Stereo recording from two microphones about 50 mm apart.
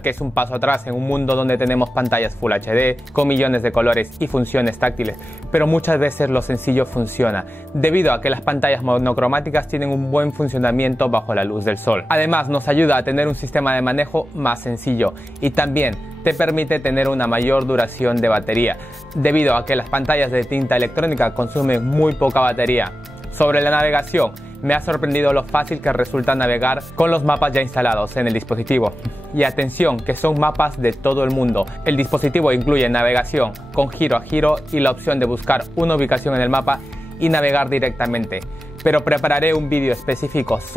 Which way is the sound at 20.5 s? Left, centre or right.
Left.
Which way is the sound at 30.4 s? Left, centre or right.
Left.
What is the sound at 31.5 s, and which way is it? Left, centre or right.
Speech, left.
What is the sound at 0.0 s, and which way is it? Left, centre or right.
Speech, left.